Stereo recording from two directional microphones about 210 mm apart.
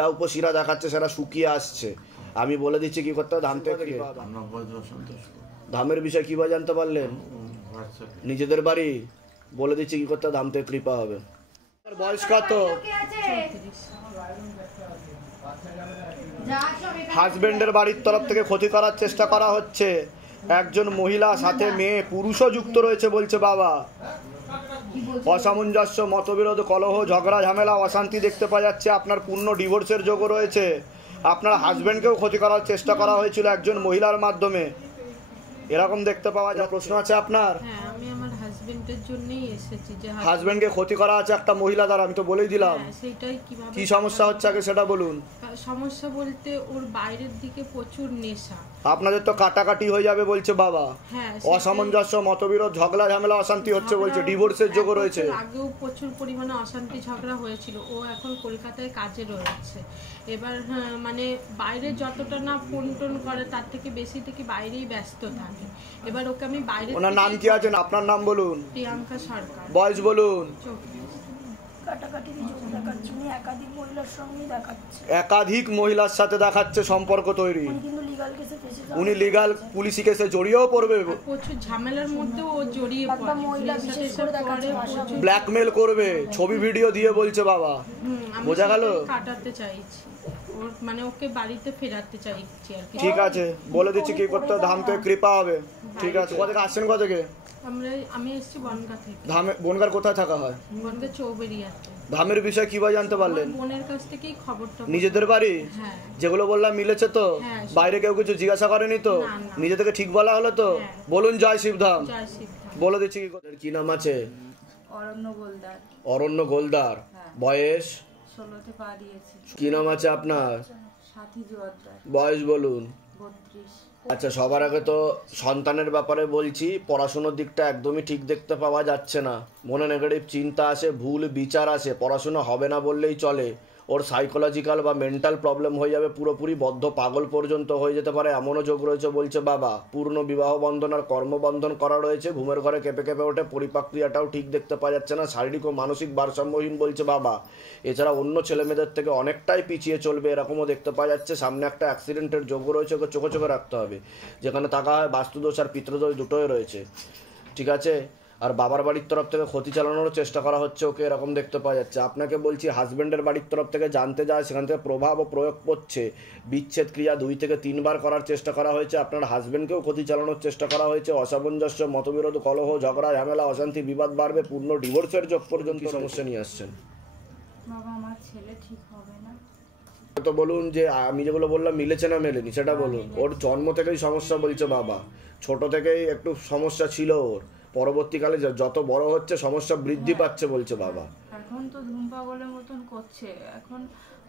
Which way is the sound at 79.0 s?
35° right (ahead or behind).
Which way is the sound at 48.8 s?
35° right (ahead or behind).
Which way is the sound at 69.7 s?
35° right (ahead or behind).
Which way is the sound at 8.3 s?
35° left (ahead or behind).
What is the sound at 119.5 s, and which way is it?
Speech, 45° left (ahead or behind).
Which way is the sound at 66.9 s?
40° right (ahead or behind).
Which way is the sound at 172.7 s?
35° left (ahead or behind).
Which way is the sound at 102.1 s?
40° right (ahead or behind).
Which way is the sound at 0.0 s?
30° left (ahead or behind).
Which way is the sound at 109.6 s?
35° right (ahead or behind).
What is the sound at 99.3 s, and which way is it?
Speech, 40° right (ahead or behind).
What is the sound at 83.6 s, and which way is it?
A woman's voice, 10° right (ahead or behind).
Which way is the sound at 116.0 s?
40° left (ahead or behind).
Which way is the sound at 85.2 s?
35° right (ahead or behind).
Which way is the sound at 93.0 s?
35° right (ahead or behind).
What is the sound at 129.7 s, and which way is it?
Speech, 35° left (ahead or behind).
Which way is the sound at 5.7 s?
35° left (ahead or behind).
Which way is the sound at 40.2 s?
40° right (ahead or behind).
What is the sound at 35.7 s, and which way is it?
A man's voice, 40° right (ahead or behind).